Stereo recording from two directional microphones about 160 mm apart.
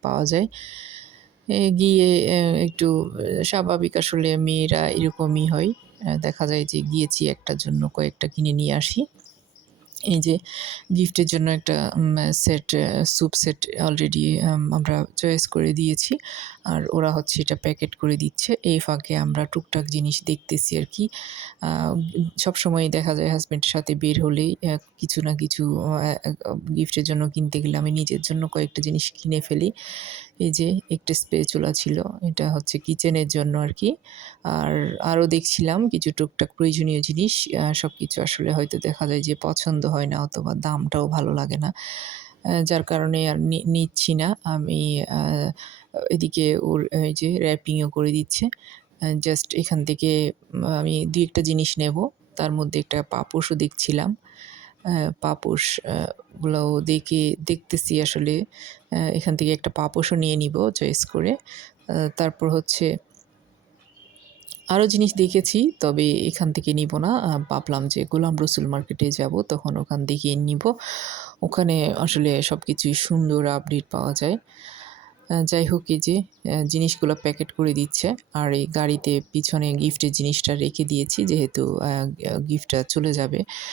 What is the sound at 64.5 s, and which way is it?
Speech, 40° right (ahead or behind).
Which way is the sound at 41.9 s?
40° right (ahead or behind).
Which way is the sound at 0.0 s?
40° right (ahead or behind).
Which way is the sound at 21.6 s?
40° right (ahead or behind).